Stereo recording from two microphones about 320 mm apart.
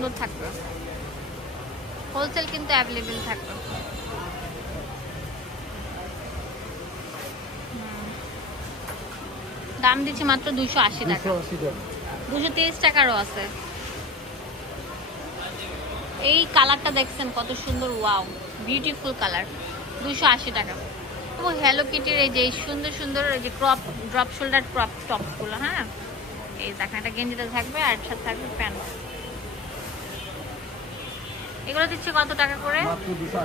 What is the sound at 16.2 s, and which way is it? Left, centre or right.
A woman's voice, centre.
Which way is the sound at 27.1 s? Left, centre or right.
Centre.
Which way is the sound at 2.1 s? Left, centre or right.
Centre.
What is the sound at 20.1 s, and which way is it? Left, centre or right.
A woman's voice, centre.